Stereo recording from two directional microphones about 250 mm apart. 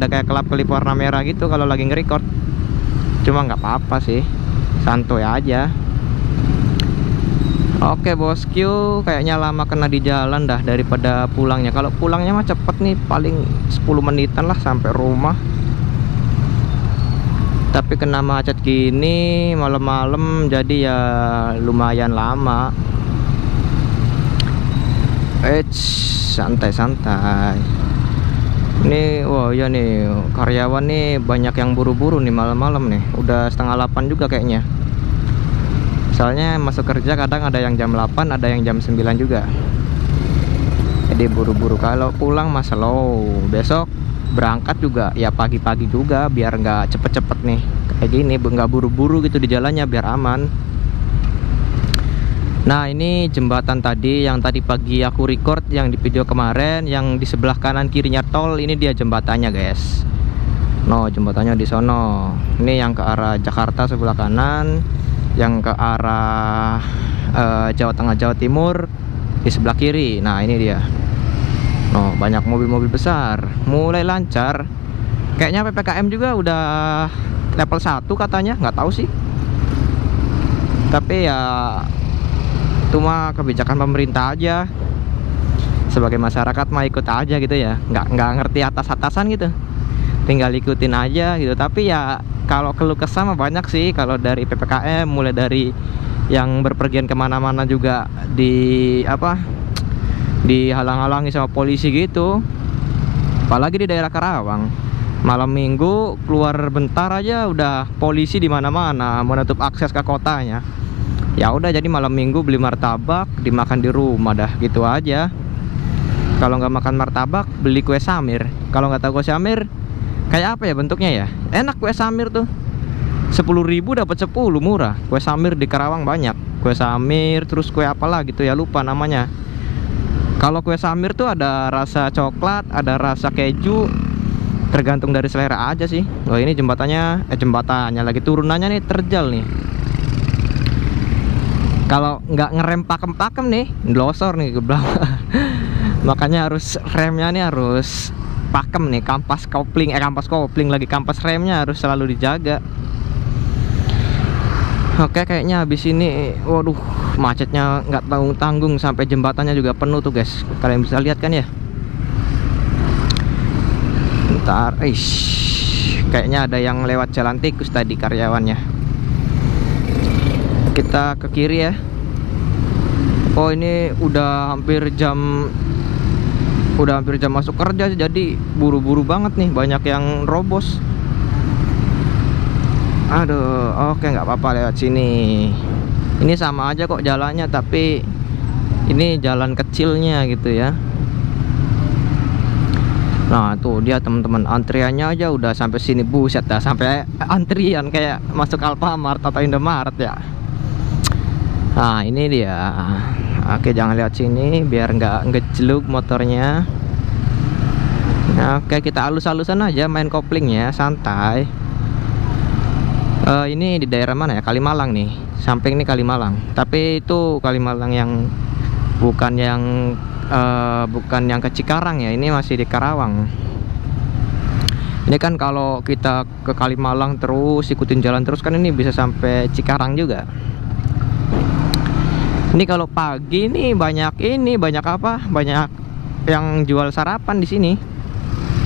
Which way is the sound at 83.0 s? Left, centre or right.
Centre.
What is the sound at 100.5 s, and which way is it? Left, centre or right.
Speech, centre.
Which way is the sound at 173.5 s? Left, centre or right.
Centre.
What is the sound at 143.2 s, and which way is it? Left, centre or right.
Speech, centre.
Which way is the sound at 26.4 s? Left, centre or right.
Centre.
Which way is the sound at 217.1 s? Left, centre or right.
Left.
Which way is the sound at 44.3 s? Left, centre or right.
Centre.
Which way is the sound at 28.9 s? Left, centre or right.
Centre.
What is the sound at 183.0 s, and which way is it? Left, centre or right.
Speech, centre.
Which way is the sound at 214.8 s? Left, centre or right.
Centre.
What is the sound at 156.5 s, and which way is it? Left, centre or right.
Speech, centre.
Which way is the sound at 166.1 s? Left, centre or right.
Centre.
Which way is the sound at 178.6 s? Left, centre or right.
Left.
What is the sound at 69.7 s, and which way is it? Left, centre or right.
Speech, centre.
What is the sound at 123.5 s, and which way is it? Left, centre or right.
Speech, centre.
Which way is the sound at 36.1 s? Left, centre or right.
Centre.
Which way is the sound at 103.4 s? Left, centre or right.
Centre.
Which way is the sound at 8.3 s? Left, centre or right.
Centre.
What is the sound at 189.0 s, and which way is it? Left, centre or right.
Speech, centre.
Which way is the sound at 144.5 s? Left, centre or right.
Left.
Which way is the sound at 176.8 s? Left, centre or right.
Centre.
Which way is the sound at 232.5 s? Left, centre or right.
Centre.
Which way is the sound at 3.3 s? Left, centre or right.
Centre.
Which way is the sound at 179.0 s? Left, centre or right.
Centre.